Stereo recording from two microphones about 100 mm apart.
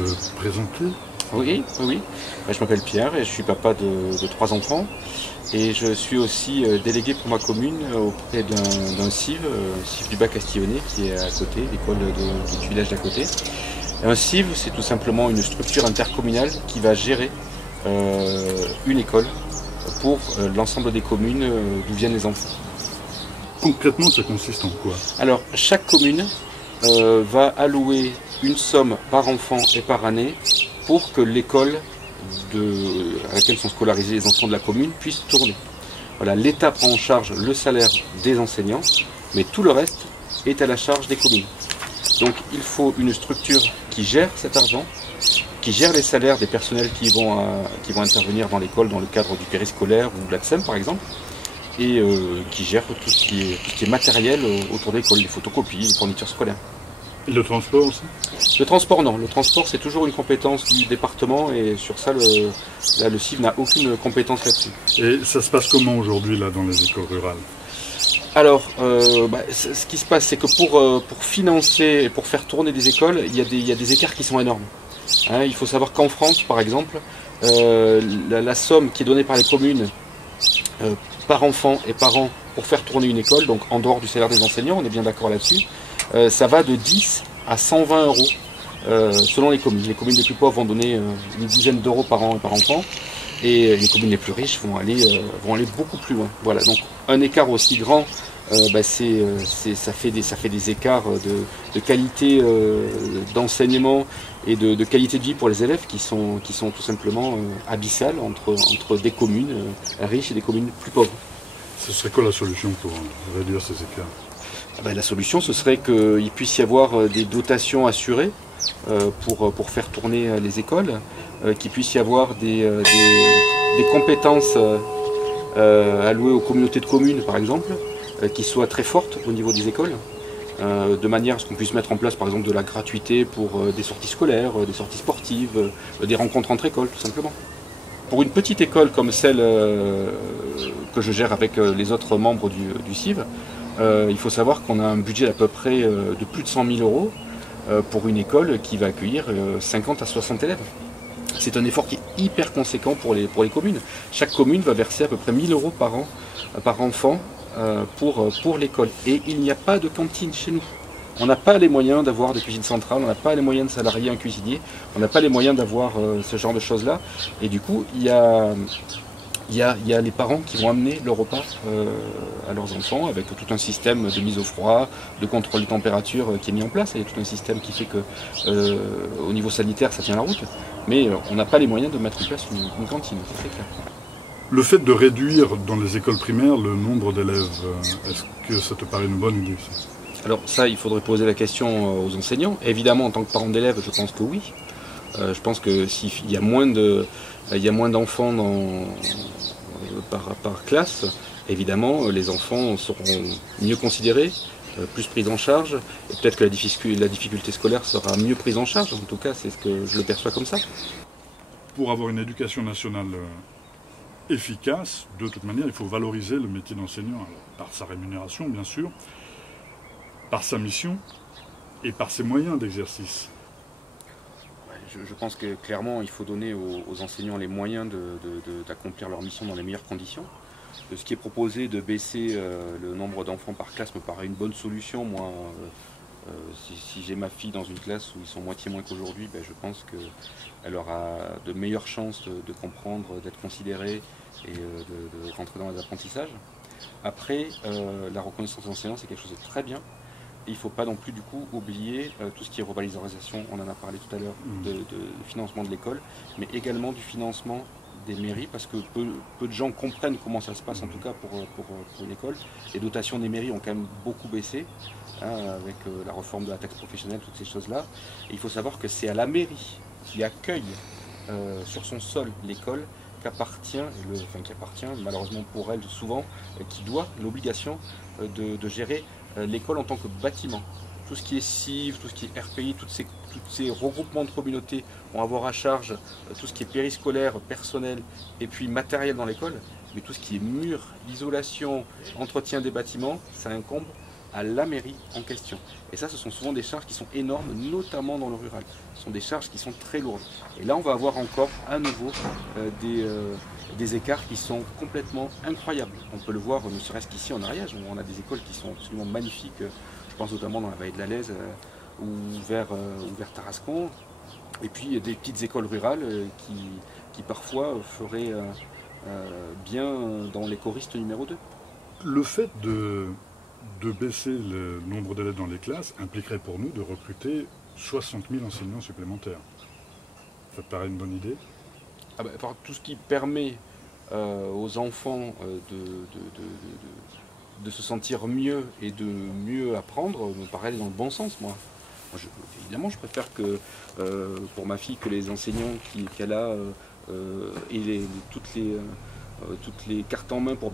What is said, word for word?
Euh, présenter ? Oui, oui. Je m'appelle Pierre et je suis papa de, de trois enfants. Et je suis aussi délégué pour ma commune auprès d'un C I V, C I V du Bas-Castillonnais, qui est à côté, l'école du village d'à côté. Un C I V, c'est tout simplement une structure intercommunale qui va gérer euh, une école pour euh, l'ensemble des communes euh, d'où viennent les enfants. Concrètement, ça consiste en quoi? Alors, chaque commune euh, va allouer une somme par enfant et par année pour que l'école de, à laquelle sont scolarisés les enfants de la commune puisse tourner. Voilà, l'État prend en charge le salaire des enseignants, mais tout le reste est à la charge des communes. Donc il faut une structure qui gère cet argent, qui gère les salaires des personnels qui vont, à, qui vont intervenir dans l'école dans le cadre du périscolaire ou de l'A T S E M par exemple, et euh, qui gère tout ce qui est, tout ce qui est matériel autour de l'école, les photocopies, les fournitures scolaires. Et le transport aussi? Le transport, non. Le transport, c'est toujours une compétence du département et sur ça, le, là, le C I V n'a aucune compétence là-dessus. Et ça se passe comment aujourd'hui là dans les écoles rurales? Alors, euh, bah, ce qui se passe, c'est que pour, euh, pour financer et pour faire tourner des écoles, il y a des, il y a des écarts qui sont énormes. Hein, il faut savoir qu'en France, par exemple, euh, la, la somme qui est donnée par les communes euh, par enfant et par an pour faire tourner une école, donc en dehors du salaire des enseignants, on est bien d'accord là-dessus, euh, ça va de dix à cent vingt euros euh, selon les communes. Les communes les plus pauvres vont donner euh, une dizaine d'euros par an et par enfant, et les communes les plus riches vont aller, euh, vont aller beaucoup plus loin. Voilà, donc un écart aussi grand, euh, bah c'est, euh, c'est, ça, fait des, ça fait des écarts de, de qualité euh, d'enseignement et de, de qualité de vie pour les élèves qui sont, qui sont tout simplement euh, abyssales entre, entre des communes euh, riches et des communes plus pauvres. Ce serait quoi la solution pour réduire ces écarts? Ah ben, la solution, ce serait qu'il puisse y avoir des dotations assurées euh, pour, pour faire tourner les écoles, euh, qu'il puisse y avoir des, des, des compétences euh, allouées aux communautés de communes, par exemple, euh, qui soient très fortes au niveau des écoles, euh, de manière à ce qu'on puisse mettre en place, par exemple, de la gratuité pour euh, des sorties scolaires, euh, des sorties sportives, euh, des rencontres entre écoles, tout simplement. Pour une petite école comme celle euh, que je gère avec euh, les autres membres du, du C I V, euh, il faut savoir qu'on a un budget à peu près euh, de plus de cent mille euros euh, pour une école qui va accueillir euh, cinquante à soixante élèves. C'est un effort qui est hyper conséquent pour les, pour les communes. Chaque commune va verser à peu près mille euros par an, euh, par enfant euh, pour, pour l'école. Et il n'y a pas de cantine chez nous. On n'a pas les moyens d'avoir des cuisines centrales, on n'a pas les moyens de salarier un cuisinier, on n'a pas les moyens d'avoir euh, ce genre de choses-là. Et du coup, il y a, y, a, y a les parents qui vont amener le repas euh, à leurs enfants avec tout un système de mise au froid, de contrôle de température euh, qui est mis en place. Il y a tout un système qui fait que, euh, au niveau sanitaire, ça tient la route. Mais euh, on n'a pas les moyens de mettre en place une, une cantine, c'est très clair. Le fait de réduire dans les écoles primaires le nombre d'élèves, est-ce que ça te paraît une bonne idée ça? Alors ça, il faudrait poser la question aux enseignants. Évidemment, en tant que parent d'élèves, je pense que oui. Euh, je pense que s'il y a moins de, il y a moins d'enfants dans, par, par classe, évidemment, les enfants seront mieux considérés, plus pris en charge, et peut-être que la difficulté, la difficulté scolaire sera mieux prise en charge. En tout cas, c'est ce que je le perçois comme ça. Pour avoir une éducation nationale efficace, de toute manière, il faut valoriser le métier d'enseignant, par sa rémunération, bien sûr, par sa mission et par ses moyens d'exercice. Je, je pense que clairement, il faut donner aux, aux enseignants les moyens d'accomplir leur mission dans les meilleures conditions. Ce qui est proposé de baisser euh, le nombre d'enfants par classe me paraît une bonne solution. Moi, euh, euh, si, si j'ai ma fille dans une classe où ils sont moitié moins qu'aujourd'hui, ben, je pense qu'elle aura de meilleures chances de, de comprendre, d'être considérée et euh, de, de rentrer dans les apprentissages. Après, euh, la reconnaissance d'enseignants, c'est quelque chose de très bien. Et il ne faut pas non plus du coup oublier euh, tout ce qui est revalorisation, on en a parlé tout à l'heure, de, de, de financement de l'école, mais également du financement des mairies, parce que peu, peu de gens comprennent comment ça se passe, en tout cas pour, pour, pour une école. Les dotations des mairies ont quand même beaucoup baissé, hein, avec euh, la réforme de la taxe professionnelle, toutes ces choses-là. Et il faut savoir que c'est à la mairie qui accueille euh, sur son sol l'école qu'appartient, le, enfin qui appartient malheureusement pour elle souvent, euh, qui doit l'obligation euh, de, de gérer euh, l'école en tant que bâtiment. Tout ce qui est C I V, tout ce qui est R P I, toutes ces, toutes ces regroupements de communautés vont avoir à charge euh, tout ce qui est périscolaire, personnel et puis matériel dans l'école. Mais tout ce qui est mur, isolation, entretien des bâtiments, ça incombe à la mairie en question. Et ça, ce sont souvent des charges qui sont énormes, notamment dans le rural. Ce sont des charges qui sont très lourdes. Et là, on va avoir encore à nouveau euh, des, euh, des écarts qui sont complètement incroyables. On peut le voir, ne serait-ce qu'ici en Ariège, où on a des écoles qui sont absolument magnifiques. Je pense notamment dans la vallée de la Lèze euh, ou, vers, euh, ou vers Tarascon. Et puis des petites écoles rurales euh, qui, qui parfois feraient euh, euh, bien dans les choristes numéro deux. Le fait de... de baisser le nombre d'élèves dans les classes impliquerait pour nous de recruter soixante mille enseignants supplémentaires. Ça te paraît une bonne idée? ah bah, Tout ce qui permet euh, aux enfants euh, de, de, de, de, de se sentir mieux et de mieux apprendre me paraît dans le bon sens, moi. moi je, évidemment, je préfère que, euh, pour ma fille, que les enseignants qu'elle a euh, euh, aient les, toutes, les, euh, toutes les cartes en main pour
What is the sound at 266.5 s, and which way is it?
Speech, 10° left (ahead or behind).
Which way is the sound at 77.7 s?
10° left (ahead or behind).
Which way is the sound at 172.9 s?
10° left (ahead or behind).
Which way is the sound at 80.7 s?
10° left (ahead or behind).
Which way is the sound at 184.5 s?
15° right (ahead or behind).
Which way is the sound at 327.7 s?
10° right (ahead or behind).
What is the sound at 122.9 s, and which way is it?
Speech, 5° right (ahead or behind).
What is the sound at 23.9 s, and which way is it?
Speech, 35° right (ahead or behind).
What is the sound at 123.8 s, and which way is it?
Speech, 10° left (ahead or behind).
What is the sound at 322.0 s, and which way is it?
Speech, 15° right (ahead or behind).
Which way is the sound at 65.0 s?
15° right (ahead or behind).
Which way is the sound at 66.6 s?
35° right (ahead or behind).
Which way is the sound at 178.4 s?
15° right (ahead or behind).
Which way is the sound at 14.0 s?
10° left (ahead or behind).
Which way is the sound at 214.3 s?
10° right (ahead or behind).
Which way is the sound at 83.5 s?
10° left (ahead or behind).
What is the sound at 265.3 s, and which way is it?
Speech, 20° right (ahead or behind).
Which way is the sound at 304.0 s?
10° left (ahead or behind).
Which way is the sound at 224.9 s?
10° left (ahead or behind).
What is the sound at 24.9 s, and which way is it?
Speech, 10° left (ahead or behind).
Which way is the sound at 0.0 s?
15° right (ahead or behind).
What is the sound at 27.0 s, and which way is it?
Speech, 10° left (ahead or behind).